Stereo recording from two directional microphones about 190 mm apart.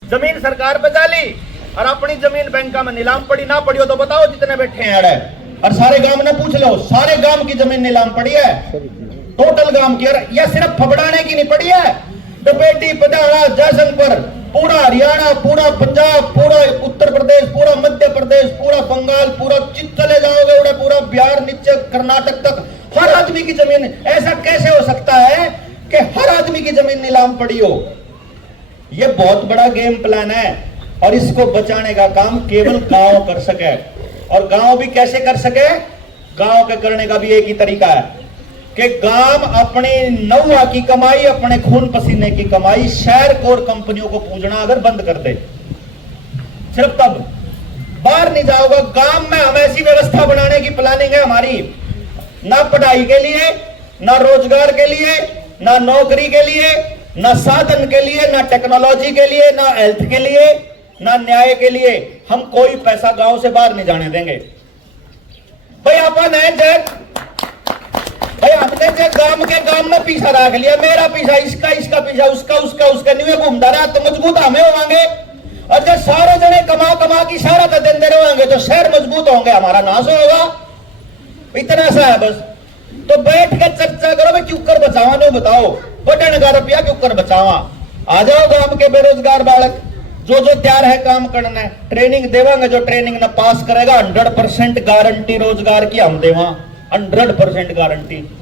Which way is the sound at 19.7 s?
45° right (ahead or behind).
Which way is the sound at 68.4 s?
40° right (ahead or behind).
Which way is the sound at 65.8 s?
40° right (ahead or behind).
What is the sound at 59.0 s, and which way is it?
A man's voice, 40° right (ahead or behind).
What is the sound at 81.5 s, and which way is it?
A man's voice, 40° right (ahead or behind).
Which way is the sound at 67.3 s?
25° left (ahead or behind).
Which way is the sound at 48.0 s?
45° right (ahead or behind).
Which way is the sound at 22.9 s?
45° right (ahead or behind).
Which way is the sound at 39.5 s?
45° right (ahead or behind).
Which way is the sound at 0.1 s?
5° right (ahead or behind).